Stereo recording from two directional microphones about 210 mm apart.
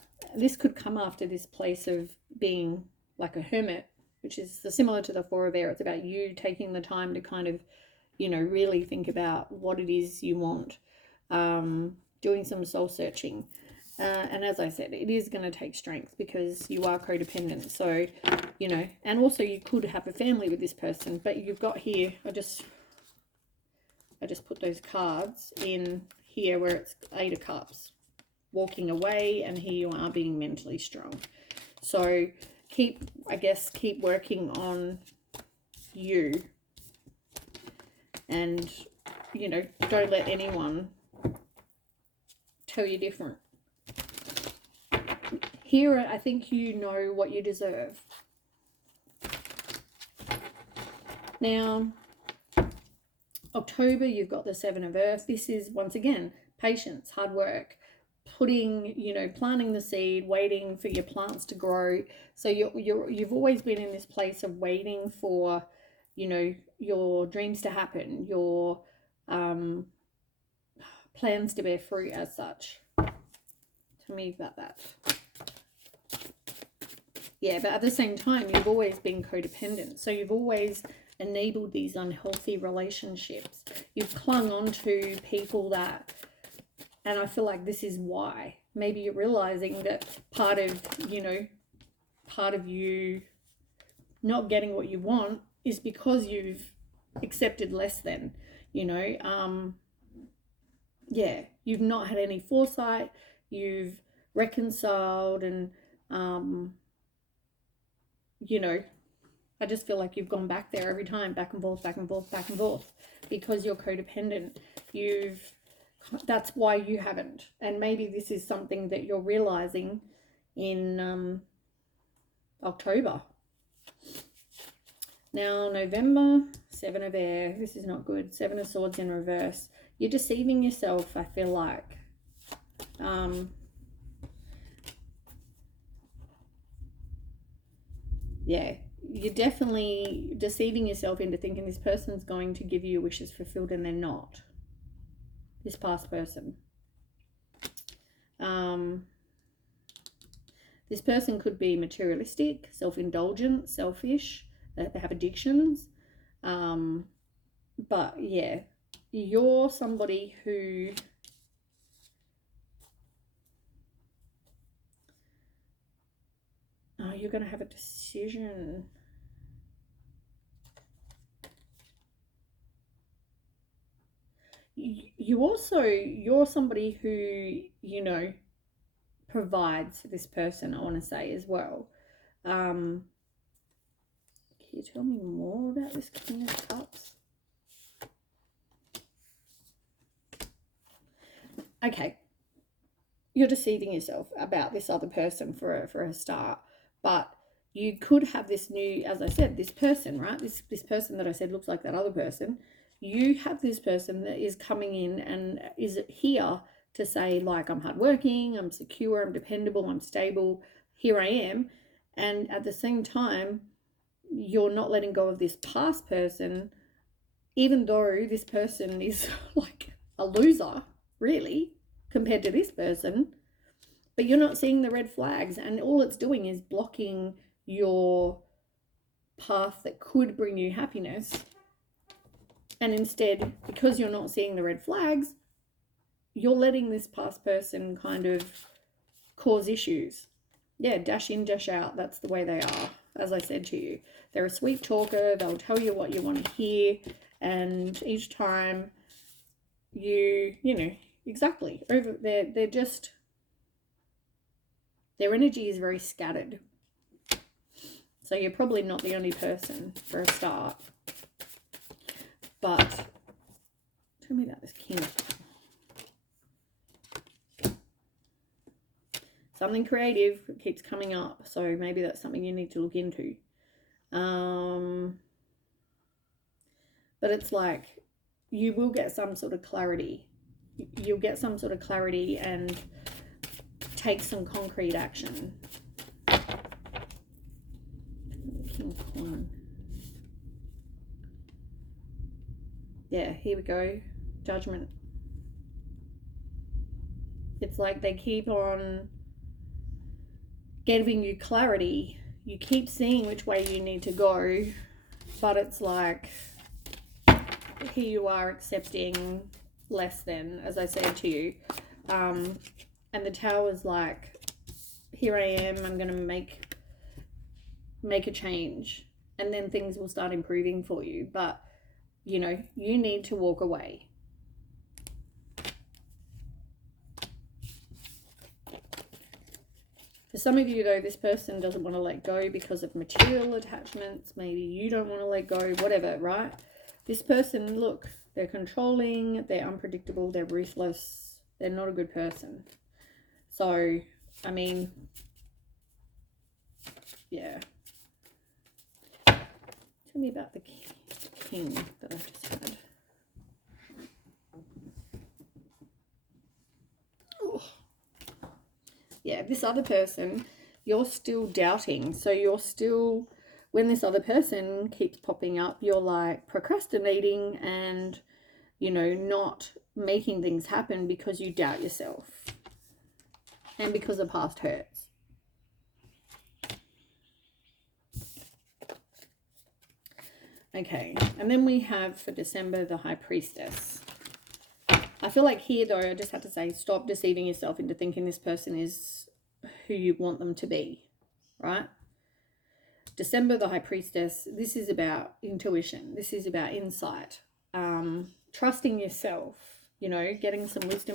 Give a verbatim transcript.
this could come after this place of being like a hermit, which is similar to the Four of Air. It's about you taking the time to kind of, you know, really think about what it is you want, um, doing some soul searching. Uh, and as I said, it is going to take strength because you are codependent. So, you know, and also you could have a family with this person, but you've got here, I just, I just put those cards in here where it's Eight of Cups, walking away, and here you are being mentally strong. So keep, I guess, keep working on you, and, you know, don't let anyone tell you different. Here, I think you know what you deserve. Now, October, you've got the Seven of Earth. This is, once again, patience, hard work, putting, you know, planting the seed, waiting for your plants to grow. So you're, you're, you've always been in this place of waiting for, you know, your dreams to happen, your um, plans to bear fruit as such. Tell me about that. Yeah, but at the same time, you've always been codependent. So you've always enabled these unhealthy relationships. You've clung on to people that, and I feel like this is why. Maybe you're realizing that part of, you know, part of you not getting what you want is because you've accepted less than, you know. Um, yeah, you've not had any foresight. You've reconciled and, um, you know, I just feel like you've gone back there every time, back and forth, back and forth, back and forth, because you're codependent. You've, that's why you haven't. And maybe this is something that you're realizing in um, October. Now, November, Seven of Air. This is not good. Seven of Swords in reverse. You're deceiving yourself, I feel like. Um... Yeah, you're definitely deceiving yourself into thinking this person's going to give you your wishes fulfilled, and they're not. This past person. Um, this person could be materialistic, self-indulgent, selfish. They have addictions. Um, but yeah, you're somebody who... Oh, you're going to have a decision. You also, you're somebody who, you know, provides for this person, I want to say as well. Um, can you tell me more about this King of Cups? Okay. You're deceiving yourself about this other person for a, for a start. But you could have this new, as I said, this person, right? This this person that I said looks like that other person. You have this person that is coming in and is here to say, like, I'm hardworking, I'm secure, I'm dependable, I'm stable, here I am. And at the same time, you're not letting go of this past person, even though this person is like a loser, really, compared to this person, but you're not seeing the red flags, and all it's doing is blocking your path that could bring you happiness. And instead, because you're not seeing the red flags, you're letting this past person kind of cause issues. Yeah, dash in, dash out. That's the way they are, as I said to you. They're a sweet talker. They'll tell you what you want to hear. And each time you, you know, exactly, over they're, they're just, their energy is very scattered. So you're probably not the only person for a start. But tell me about this King. Something creative keeps coming up. So maybe that's something you need to look into. Um, but it's like you will get some sort of clarity. You'll get some sort of clarity and take some concrete action. King Coin. Yeah, here we go. Judgment. It's like they keep on giving you clarity. You keep seeing which way you need to go, but it's like here you are accepting less than, as I said to you. Um, and the Tower's like, here I am, I'm going to make make a change, and then things will start improving for you. But you know, you need to walk away. For some of you, though, this person doesn't want to let go because of material attachments. Maybe you don't want to let go, whatever, right? This person, look, they're controlling, they're unpredictable, they're ruthless, they're not a good person. So, I mean, yeah. Tell me about the King that I just had. Oh. Yeah, this other person, you're still doubting. So you're still, when this other person keeps popping up, you're like procrastinating and, you know, not making things happen because you doubt yourself and because of past hurts. Okay, and then we have for December the High Priestess. I feel like here, though, I just have to say, stop deceiving yourself into thinking this person is who you want them to be, right? December the High Priestess, this is about intuition. This is about insight, um, trusting yourself, you know, getting some wisdom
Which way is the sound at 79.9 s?
30° right (ahead or behind).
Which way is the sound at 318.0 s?
25° right (ahead or behind).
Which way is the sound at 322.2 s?
25° right (ahead or behind).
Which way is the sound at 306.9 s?
25° right (ahead or behind).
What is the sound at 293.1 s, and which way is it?
A woman's voice, 30° right (ahead or behind).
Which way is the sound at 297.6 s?
30° right (ahead or behind).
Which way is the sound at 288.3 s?
25° right (ahead or behind).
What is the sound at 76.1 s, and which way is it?
Shuffling cards, 25° right (ahead or behind).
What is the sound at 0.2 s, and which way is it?
Speech, 30° right (ahead or behind).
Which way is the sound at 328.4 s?
25° right (ahead or behind).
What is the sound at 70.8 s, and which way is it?
A woman's voice, 30° right (ahead or behind).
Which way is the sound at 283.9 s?
30° right (ahead or behind).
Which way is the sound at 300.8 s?
30° right (ahead or behind).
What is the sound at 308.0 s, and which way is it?
Speech, 30° right (ahead or behind).